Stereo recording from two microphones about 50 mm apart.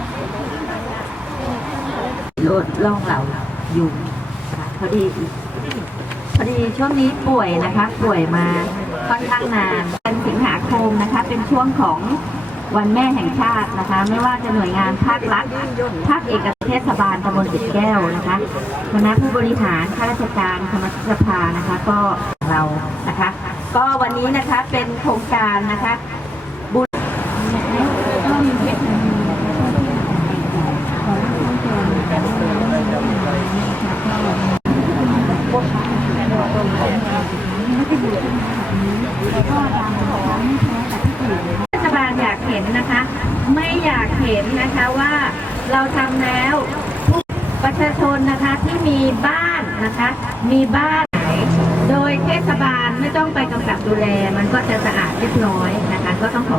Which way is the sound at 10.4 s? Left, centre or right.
Centre.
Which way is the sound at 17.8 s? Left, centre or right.
Centre.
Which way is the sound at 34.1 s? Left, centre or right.
Left.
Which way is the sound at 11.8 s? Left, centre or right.
Right.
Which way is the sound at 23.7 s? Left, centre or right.
Left.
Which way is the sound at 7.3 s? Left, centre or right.
Left.